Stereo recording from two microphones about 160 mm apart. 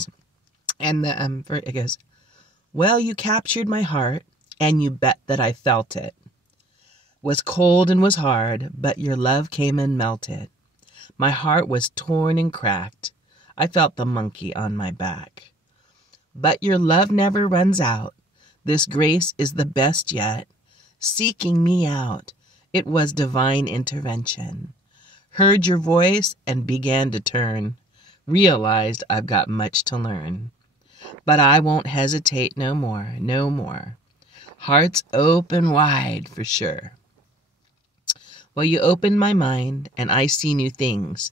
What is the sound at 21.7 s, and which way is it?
Speech, 30° left (ahead or behind).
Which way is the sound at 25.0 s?
30° left (ahead or behind).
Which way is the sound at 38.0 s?
30° left (ahead or behind).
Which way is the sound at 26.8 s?
30° left (ahead or behind).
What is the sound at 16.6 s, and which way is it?
Speech, 25° left (ahead or behind).